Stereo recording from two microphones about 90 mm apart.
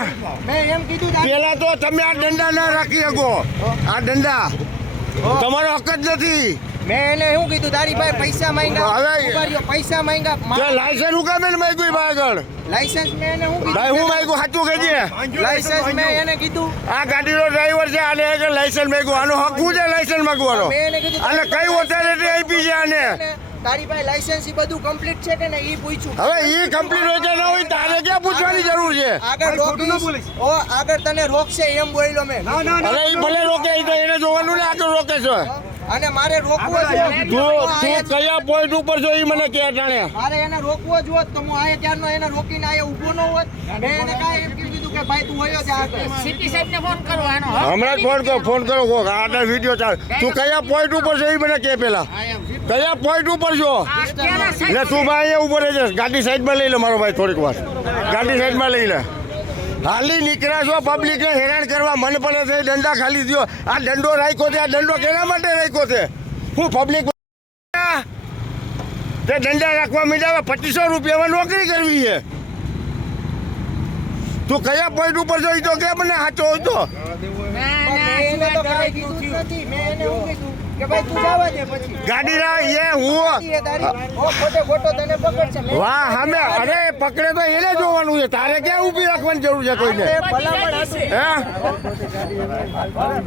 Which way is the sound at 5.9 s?
45° right (ahead or behind).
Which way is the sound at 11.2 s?
50° right (ahead or behind).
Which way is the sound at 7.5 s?
45° right (ahead or behind).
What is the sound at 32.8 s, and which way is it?
A man's voice, 85° right.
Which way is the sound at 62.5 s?
50° right (ahead or behind).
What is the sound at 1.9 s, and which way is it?
A man's voice, 85° right.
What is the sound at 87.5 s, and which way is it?
A man's voice, 55° right (ahead or behind).